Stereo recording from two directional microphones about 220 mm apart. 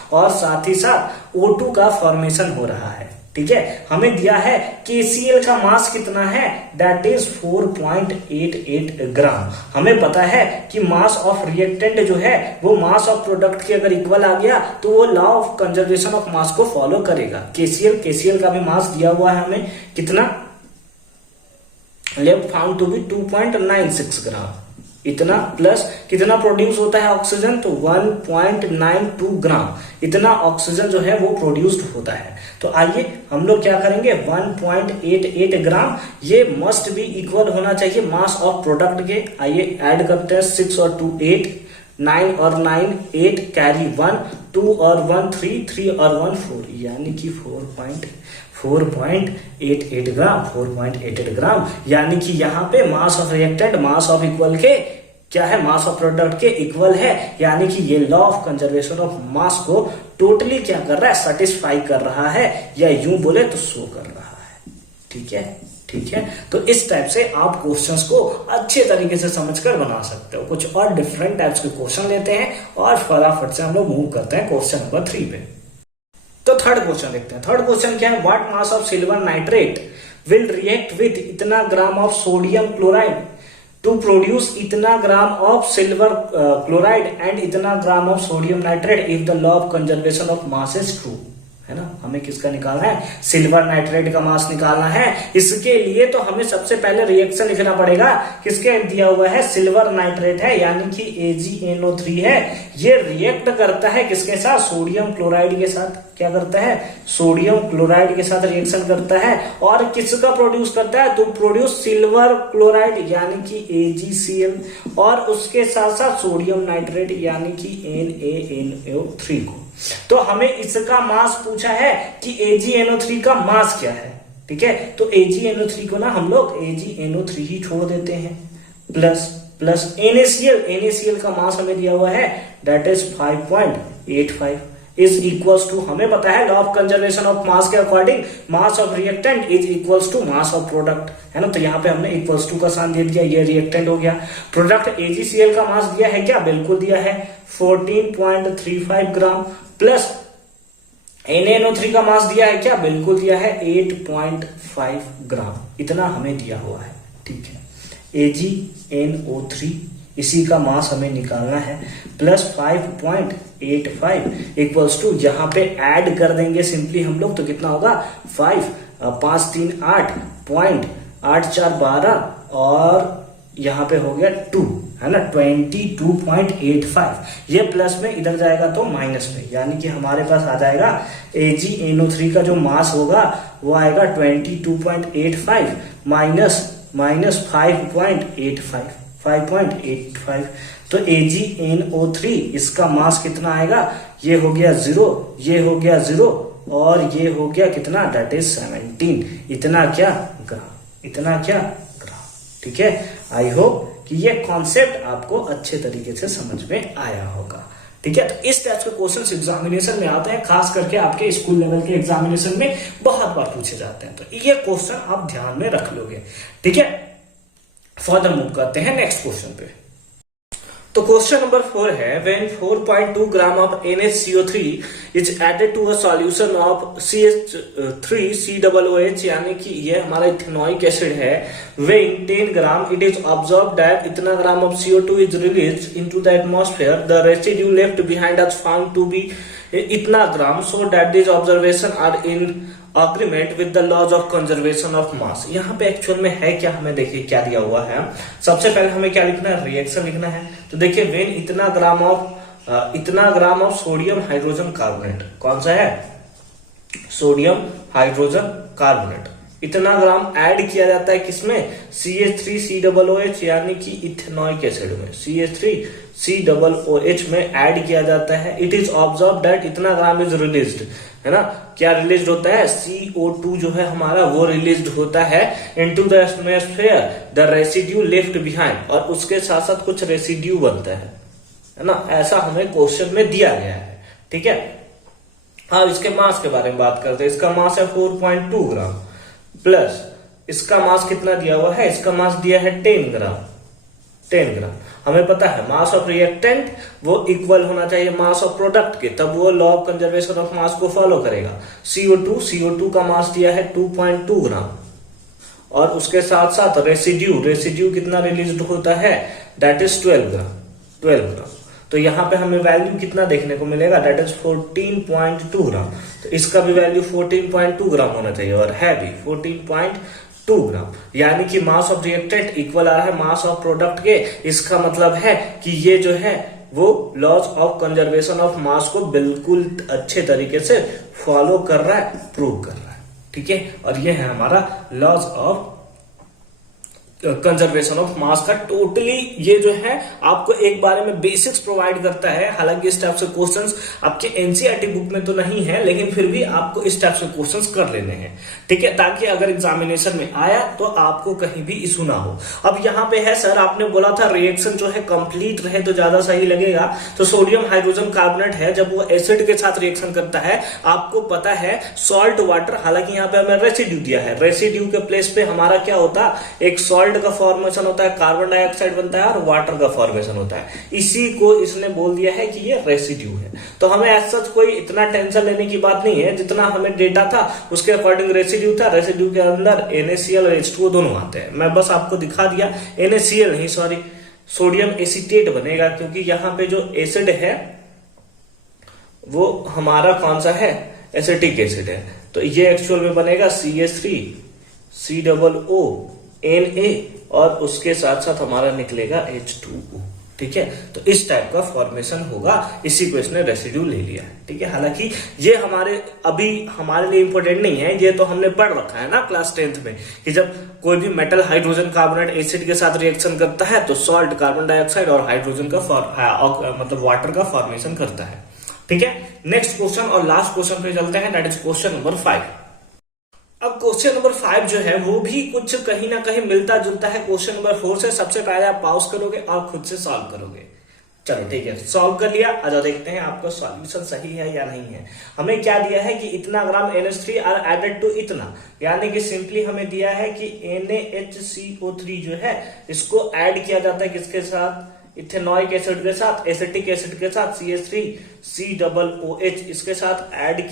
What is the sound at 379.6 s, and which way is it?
Speech, 50° right (ahead or behind).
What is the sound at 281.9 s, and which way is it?
A man's voice, 45° right (ahead or behind).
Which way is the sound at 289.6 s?
50° right (ahead or behind).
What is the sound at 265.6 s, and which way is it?
A man's voice, 50° right (ahead or behind).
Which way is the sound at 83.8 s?
50° right (ahead or behind).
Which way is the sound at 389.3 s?
45° right (ahead or behind).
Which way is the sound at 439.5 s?
45° right (ahead or behind).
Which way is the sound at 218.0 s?
50° right (ahead or behind).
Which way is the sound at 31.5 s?
50° right (ahead or behind).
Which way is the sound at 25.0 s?
50° right (ahead or behind).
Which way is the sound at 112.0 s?
45° right (ahead or behind).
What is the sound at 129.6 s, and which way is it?
A man's voice, 50° right (ahead or behind).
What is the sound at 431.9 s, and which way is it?
Speech, 50° right (ahead or behind).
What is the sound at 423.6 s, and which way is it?
A man's voice, 45° right (ahead or behind).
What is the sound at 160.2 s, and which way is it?
A man's voice, 45° right (ahead or behind).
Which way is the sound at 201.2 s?
50° right (ahead or behind).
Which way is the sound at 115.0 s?
45° right (ahead or behind).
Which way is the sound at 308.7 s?
50° right (ahead or behind).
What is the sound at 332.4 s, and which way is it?
Speech, 50° right (ahead or behind).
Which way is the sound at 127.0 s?
50° right (ahead or behind).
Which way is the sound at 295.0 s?
50° right (ahead or behind).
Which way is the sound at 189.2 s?
50° right (ahead or behind).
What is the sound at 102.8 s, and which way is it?
Speech, 50° right (ahead or behind).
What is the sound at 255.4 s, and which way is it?
A man's voice, 45° right (ahead or behind).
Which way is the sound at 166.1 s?
50° right (ahead or behind).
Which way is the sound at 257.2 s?
50° right (ahead or behind).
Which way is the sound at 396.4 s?
45° right (ahead or behind).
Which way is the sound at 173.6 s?
50° right (ahead or behind).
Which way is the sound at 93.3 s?
50° right (ahead or behind).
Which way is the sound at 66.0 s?
50° right (ahead or behind).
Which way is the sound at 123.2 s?
50° right (ahead or behind).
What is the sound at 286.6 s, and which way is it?
A man's voice, 50° right (ahead or behind).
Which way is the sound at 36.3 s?
50° right (ahead or behind).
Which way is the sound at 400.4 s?
45° right (ahead or behind).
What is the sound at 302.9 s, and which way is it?
A man's voice, 50° right (ahead or behind).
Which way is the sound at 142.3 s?
50° right (ahead or behind).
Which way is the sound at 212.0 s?
40° right (ahead or behind).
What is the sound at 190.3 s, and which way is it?
Speech, 50° right (ahead or behind).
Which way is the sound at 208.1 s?
50° right (ahead or behind).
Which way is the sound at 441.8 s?
45° right (ahead or behind).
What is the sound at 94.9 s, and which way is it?
Speech, 50° right (ahead or behind).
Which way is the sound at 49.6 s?
50° right (ahead or behind).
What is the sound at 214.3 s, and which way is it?
Speech, 45° right (ahead or behind).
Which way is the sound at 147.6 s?
45° right (ahead or behind).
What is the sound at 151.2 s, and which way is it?
A man's voice, 50° right (ahead or behind).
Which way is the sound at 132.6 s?
45° right (ahead or behind).